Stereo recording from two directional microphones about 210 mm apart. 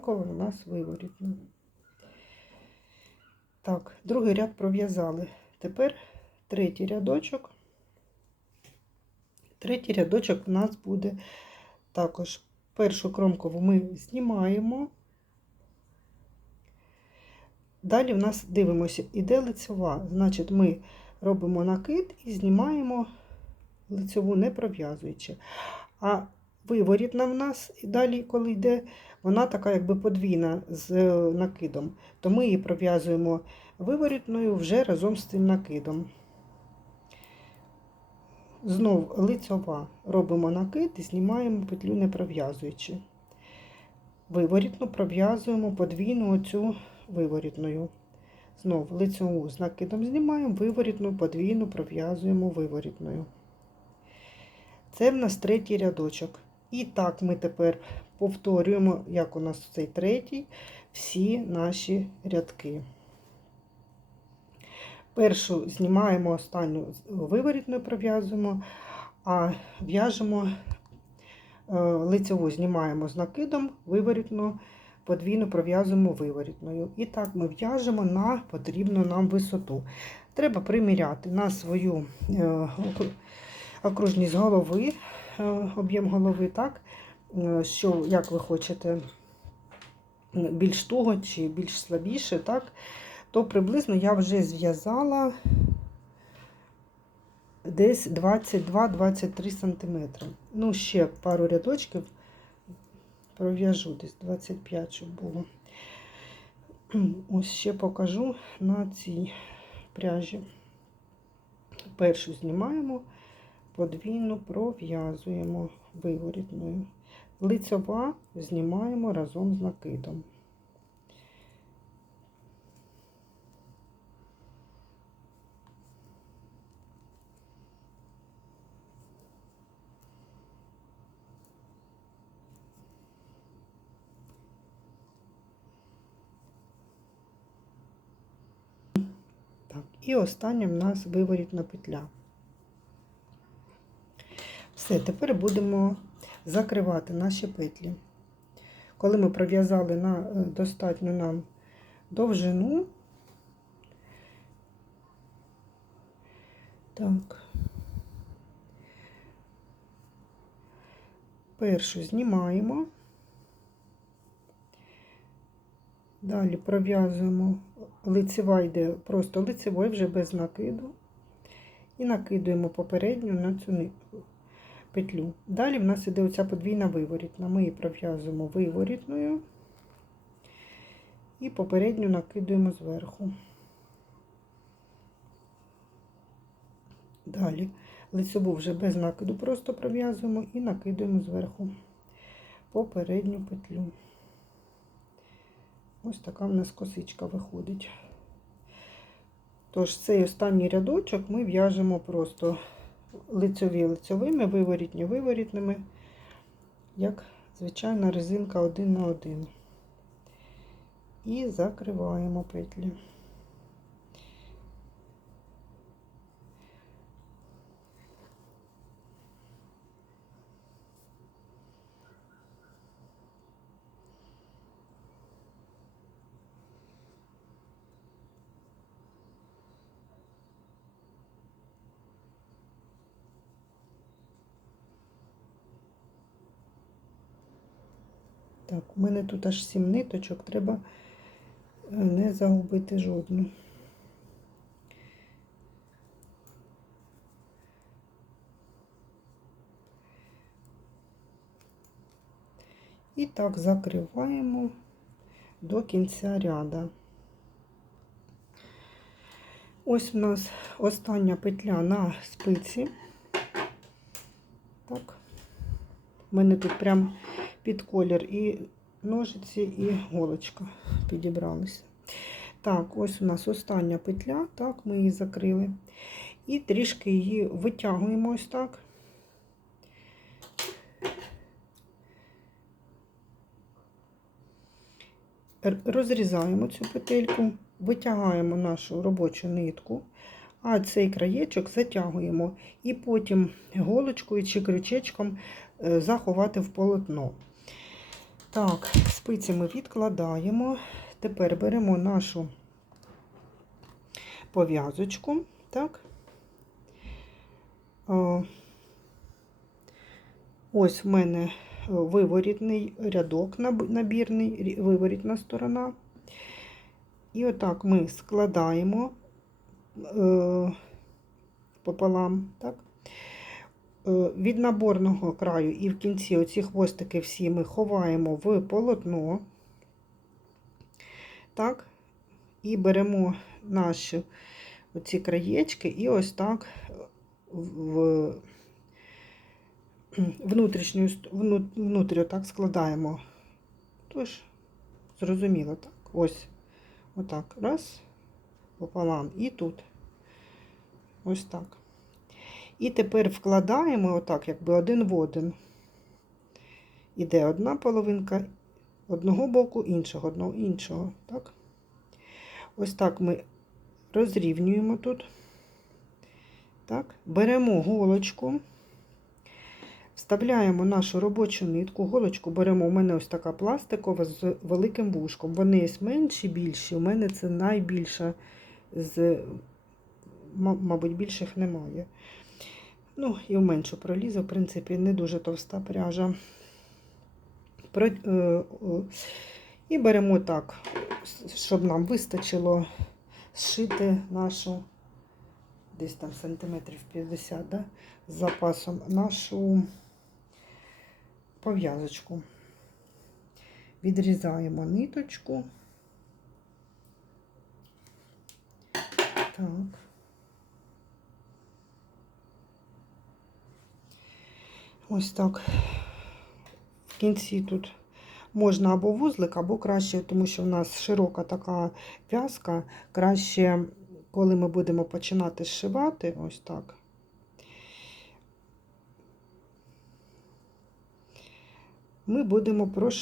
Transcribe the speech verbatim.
коли у нас виворітно. Так, другий ряд пров'язали. Тепер третій рядочок. Третій рядочок у нас буде також першу кромкову ми знімаємо. Далі в нас, дивимося, іде лицьова. Значить, ми робимо накид і знімаємо лицьову, не пров'язуючи. А виворітна в нас, і далі, коли йде, вона така якби подвійна з накидом. То ми її пров'язуємо виворітною вже разом з цим накидом. Знов лицьова. Робимо накид і знімаємо петлю, не пров'язуючи. Виворітну пров'язуємо подвійну оцю виворітною. Знов лицьову з накидом знімаємо, виворітну подвійну пров'язуємо виворітною. Це в нас третій рядочок. І так ми тепер повторюємо, як у нас цей третій, всі наші рядки. Першу знімаємо, останню виворітною пров'язуємо, а в'яжемо лицьову, знімаємо з накидом, виворітну подвійно пров'язуємо виворітною. І так ми в'яжемо на потрібну нам висоту. Треба приміряти на свою окружність голови, об'єм голови, так, що, як ви хочете, більш туго чи більш слабіше, так, то приблизно я вже зв'язала десь двадцять два - двадцять три сантиметри. Ну, ще пару рядочків пров'яжу, десь двадцять п'ять, щоб було. Ось ще покажу на цій пряжі. Першу знімаємо, подвійну пров'язуємо виворітною. Лицьова знімаємо разом з накидом. Так, і остання в нас виворітна петля. Все, тепер будемо закривати наші петлі. Коли ми пров'язали на достатню нам довжину, так, першу знімаємо, далі пров'язуємо, лицева йде просто лицевою, вже без накиду, і накидуємо попередню на цю петлю. Далі в нас іде оця подвійна виворітна. Ми її пров'язуємо виворітною і попередню накидуємо зверху. Далі лицеву вже без накиду просто пров'язуємо і накидуємо зверху попередню петлю. Ось така в нас косичка виходить. Тож цей останній рядочок ми в'яжемо просто лицеві лицевими, виворітні виворітними, як звичайна резинка один на один. І закриваємо петлі. Так, у мене тут аж сім ниточок, треба не загубити жодну. І так закриваємо до кінця ряда. Ось у нас остання петля на спиці. Так. У мене тут прям під колір і ножиці, і голочка підібралися. Так, ось у нас остання петля, так, ми її закрили. І трішки її витягуємо ось так. Розрізаємо цю петельку, витягаємо нашу робочу нитку, а цей краєчок затягуємо і потім голочкою чи крючечком заховати в полотно. Так, спиці ми відкладаємо. Тепер беремо нашу пов'язочку, так. Ось в мене виворітний рядок, набірний, виворітна сторона. І отак ми складаємо е, пополам, так. Е, від наборного краю і в кінці оці хвостики всі ми ховаємо в полотно, так. І беремо наші оці краєчки і ось так в внутрішню, внутрі так складаємо. Тож, зрозуміло, так. Ось, отак, раз, пополам, і тут. Ось так. І тепер вкладаємо отак, якби один в один. Іде одна половинка одного боку, іншого, одного іншого, так. Ось так ми розрівнюємо тут. Так, беремо голочку. Вставляємо нашу робочу нитку, голочку беремо, у мене ось така пластикова з великим вушком. Вони є менші, більші, у мене це найбільша, з, мабуть, більших немає. Ну, і в меншу пролізу, в принципі, не дуже товста пряжа. І беремо так, щоб нам вистачило зшити нашу, десь там сантиметрів п'ятдесят, да, з запасом, нашу пов'язочку. Відрізаємо ниточку. Так. Ось так. В кінці тут можна або вузлик, або краще, тому що в нас широка така в'язка, краще, коли ми будемо починати зшивати, ось так. Ми будемо прошивати.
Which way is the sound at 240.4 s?
20° left (ahead or behind).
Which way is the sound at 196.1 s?
10° left (ahead or behind).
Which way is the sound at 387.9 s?
5° left (ahead or behind).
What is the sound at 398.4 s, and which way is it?
Speech, 15° left (ahead or behind).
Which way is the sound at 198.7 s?
10° left (ahead or behind).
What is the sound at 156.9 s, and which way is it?
Speech, 25° left (ahead or behind).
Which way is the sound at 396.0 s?
10° left (ahead or behind).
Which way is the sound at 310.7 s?
15° right (ahead or behind).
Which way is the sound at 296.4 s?
5° left (ahead or behind).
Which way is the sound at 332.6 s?
5° left (ahead or behind).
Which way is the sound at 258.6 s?
5° left (ahead or behind).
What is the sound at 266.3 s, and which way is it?
Speech, 5° left (ahead or behind).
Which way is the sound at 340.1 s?
5° left (ahead or behind).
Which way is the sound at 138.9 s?
Centre (ahead or behind).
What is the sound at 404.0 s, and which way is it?
Speech, 45° left (ahead or behind).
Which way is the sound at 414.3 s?
10° left (ahead or behind).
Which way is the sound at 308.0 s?
5° left (ahead or behind).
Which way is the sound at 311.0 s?
Centre (ahead or behind).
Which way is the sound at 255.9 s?
5° left (ahead or behind).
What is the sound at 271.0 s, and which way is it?
Speech, 25° left (ahead or behind).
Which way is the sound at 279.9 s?
5° left (ahead or behind).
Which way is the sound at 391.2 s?
15° left (ahead or behind).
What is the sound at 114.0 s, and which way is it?
Speech, 5° left (ahead or behind).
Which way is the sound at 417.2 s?
Centre (ahead or behind).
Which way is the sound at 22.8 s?
Centre (ahead or behind).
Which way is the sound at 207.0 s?
5° left (ahead or behind).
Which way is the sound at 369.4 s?
10° left (ahead or behind).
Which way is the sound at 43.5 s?
5° left (ahead or behind).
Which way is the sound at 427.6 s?
Centre (ahead or behind).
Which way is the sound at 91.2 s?
10° left (ahead or behind).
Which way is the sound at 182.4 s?
10° left (ahead or behind).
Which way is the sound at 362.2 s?
Centre (ahead or behind).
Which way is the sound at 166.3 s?
10° left (ahead or behind).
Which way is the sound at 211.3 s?
5° left (ahead or behind).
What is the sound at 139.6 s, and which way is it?
Speech, 5° left (ahead or behind).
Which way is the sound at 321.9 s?
5° left (ahead or behind).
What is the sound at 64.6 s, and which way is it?
Speech, 5° left (ahead or behind).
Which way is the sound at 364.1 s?
Centre (ahead or behind).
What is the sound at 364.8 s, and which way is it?
Speech, centre (ahead or behind).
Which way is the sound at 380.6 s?
5° left (ahead or behind).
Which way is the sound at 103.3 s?
5° left (ahead or behind).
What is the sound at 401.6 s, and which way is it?
Speech, 30° left (ahead or behind).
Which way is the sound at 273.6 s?
30° left (ahead or behind).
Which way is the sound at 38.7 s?
Centre (ahead or behind).